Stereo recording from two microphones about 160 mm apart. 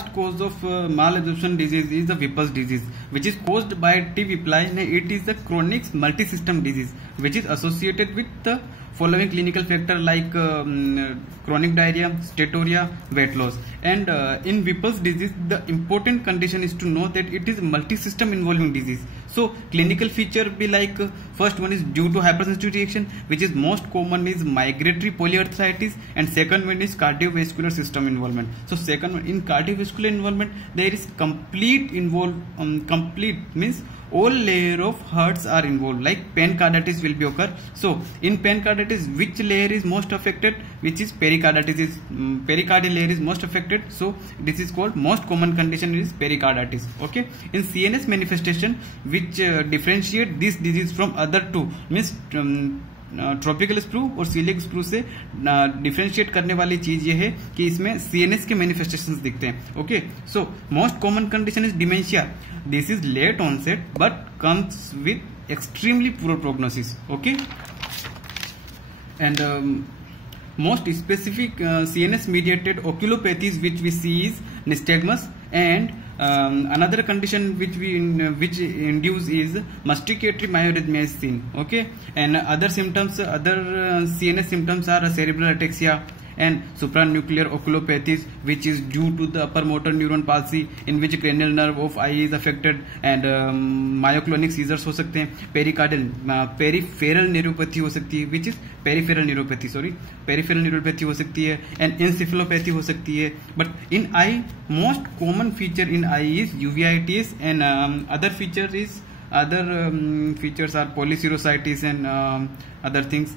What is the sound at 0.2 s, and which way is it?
A man's voice, 55° right (ahead or behind).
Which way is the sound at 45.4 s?
55° right (ahead or behind).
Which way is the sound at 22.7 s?
55° right (ahead or behind).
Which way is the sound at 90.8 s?
60° right (ahead or behind).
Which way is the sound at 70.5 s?
55° right (ahead or behind).